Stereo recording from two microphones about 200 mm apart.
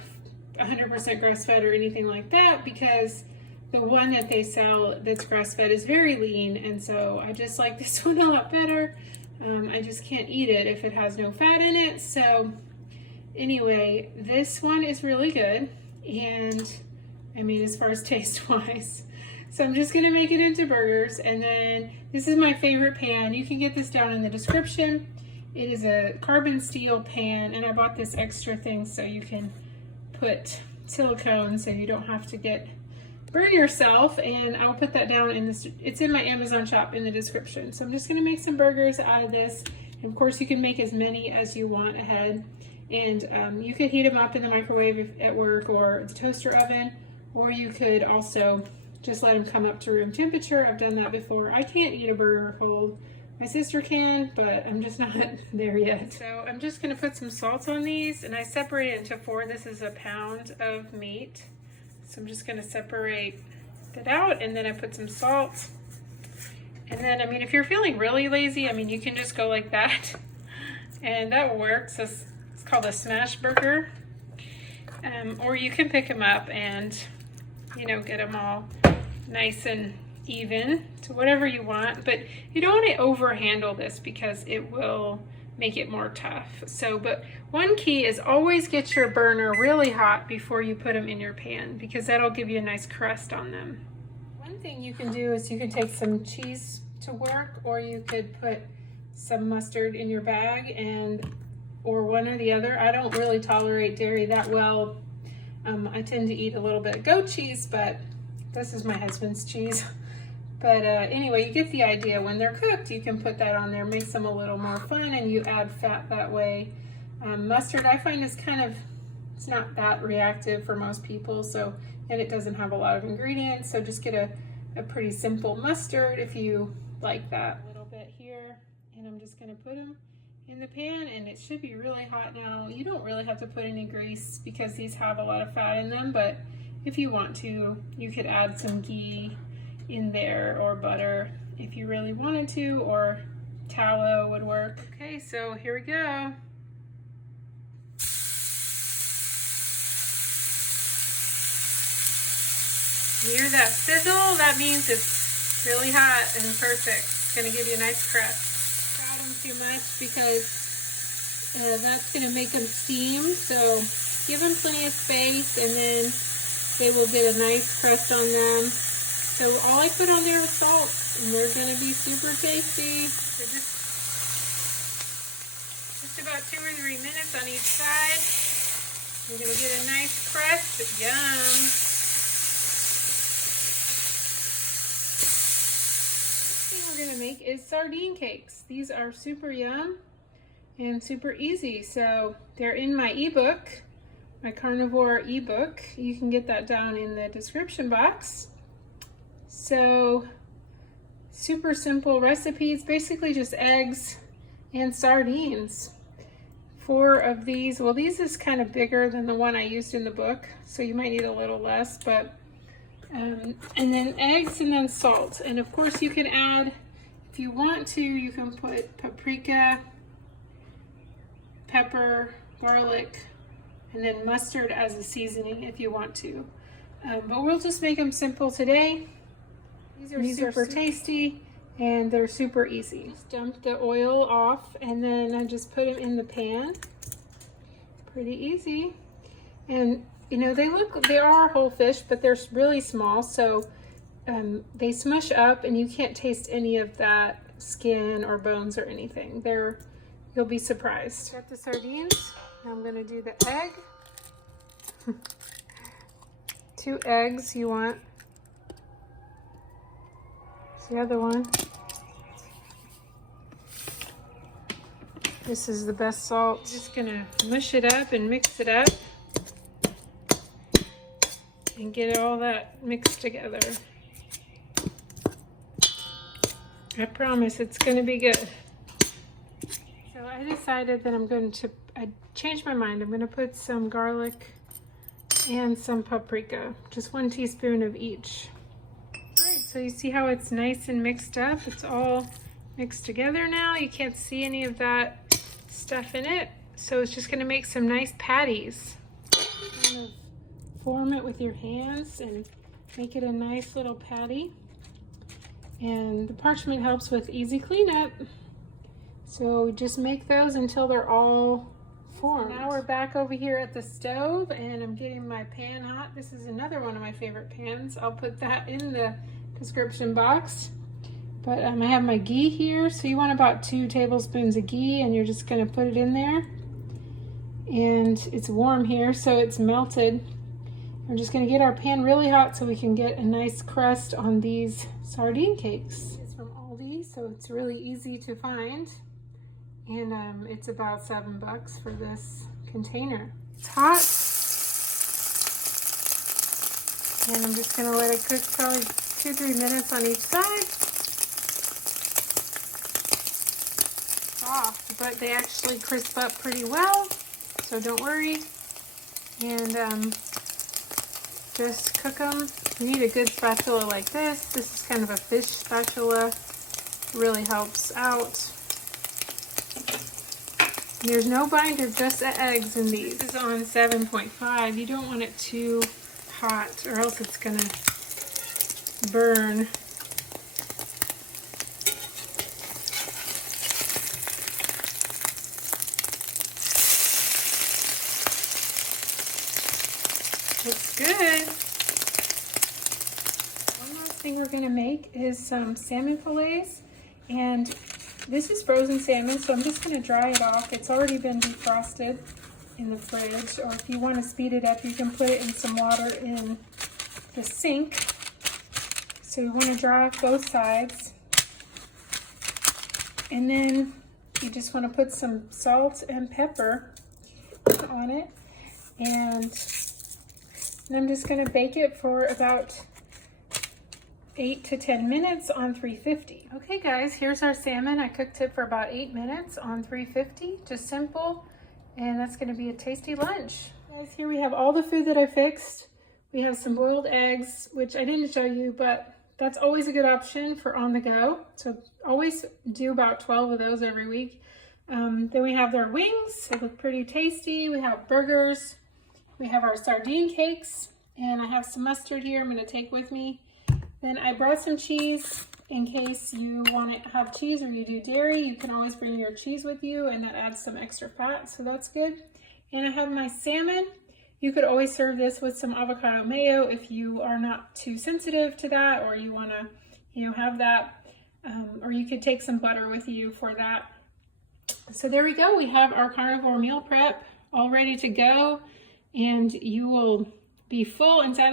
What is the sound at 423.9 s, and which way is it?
A woman's voice, 10° right (ahead or behind).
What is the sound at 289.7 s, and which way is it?
A woman's voice, 5° left (ahead or behind).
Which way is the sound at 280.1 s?
5° left (ahead or behind).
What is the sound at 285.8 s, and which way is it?
A woman's voice, 5° left (ahead or behind).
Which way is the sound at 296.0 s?
5° right (ahead or behind).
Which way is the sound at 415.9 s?
30° left (ahead or behind).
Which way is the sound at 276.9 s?
10° left (ahead or behind).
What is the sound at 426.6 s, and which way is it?
A woman's voice, 10° left (ahead or behind).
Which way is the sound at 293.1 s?
5° right (ahead or behind).